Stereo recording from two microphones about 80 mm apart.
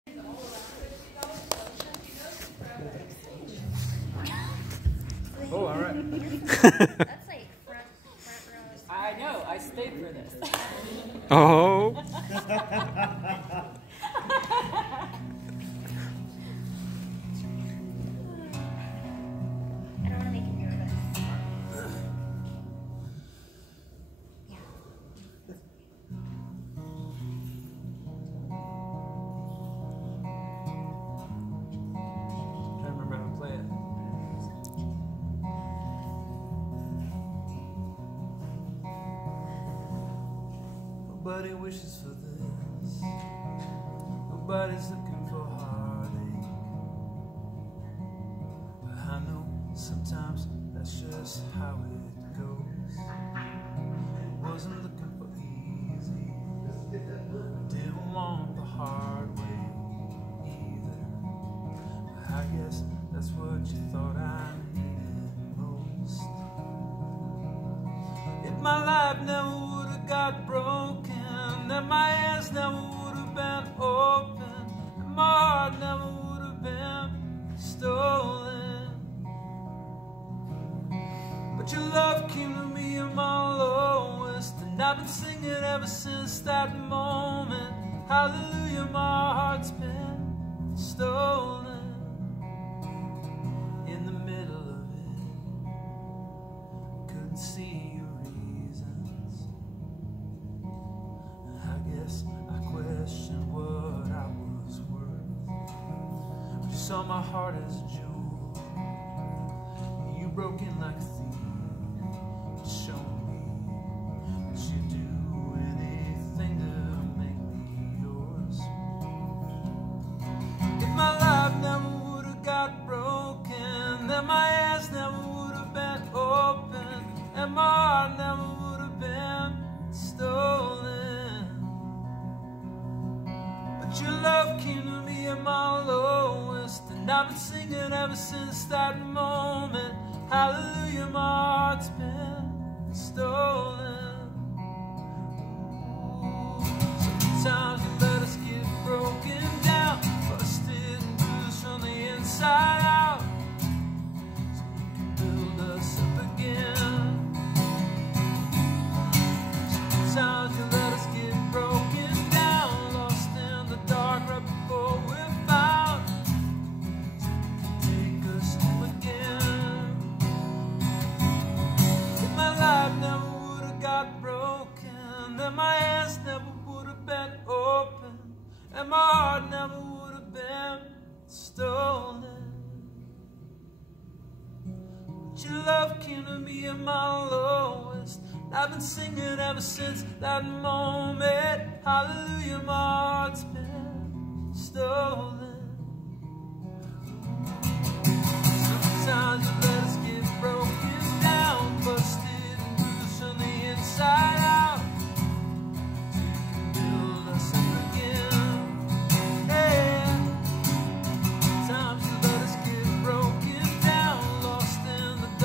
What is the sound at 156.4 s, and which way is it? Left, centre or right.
Music, left.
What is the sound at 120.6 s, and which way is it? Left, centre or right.
Music, left.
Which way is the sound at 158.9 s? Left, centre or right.
Left.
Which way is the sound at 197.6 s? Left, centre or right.
Left.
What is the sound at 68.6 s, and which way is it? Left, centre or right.
Music, left.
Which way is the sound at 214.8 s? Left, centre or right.
Left.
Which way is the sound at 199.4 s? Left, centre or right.
Left.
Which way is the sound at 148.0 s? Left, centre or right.
Left.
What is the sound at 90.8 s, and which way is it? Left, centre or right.
Music, left.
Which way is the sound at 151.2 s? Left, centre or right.
Left.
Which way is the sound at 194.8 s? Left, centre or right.
Left.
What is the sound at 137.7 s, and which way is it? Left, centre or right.
Music, left.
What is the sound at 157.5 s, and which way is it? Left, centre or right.
Music, left.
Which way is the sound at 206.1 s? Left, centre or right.
Left.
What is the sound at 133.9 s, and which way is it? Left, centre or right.
Music, left.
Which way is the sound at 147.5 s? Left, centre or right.
Left.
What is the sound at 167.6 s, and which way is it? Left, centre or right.
Music, left.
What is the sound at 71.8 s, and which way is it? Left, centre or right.
Music, left.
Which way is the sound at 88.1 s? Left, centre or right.
Left.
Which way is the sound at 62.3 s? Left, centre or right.
Left.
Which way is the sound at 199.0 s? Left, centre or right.
Left.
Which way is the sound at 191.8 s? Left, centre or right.
Left.